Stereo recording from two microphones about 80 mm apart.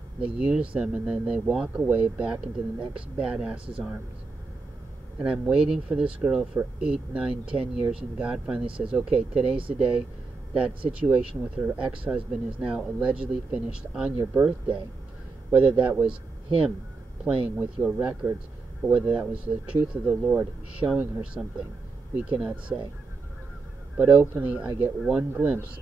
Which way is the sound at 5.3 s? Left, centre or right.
Centre.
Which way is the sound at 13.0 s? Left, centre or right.
Centre.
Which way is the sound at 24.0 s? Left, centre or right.
Centre.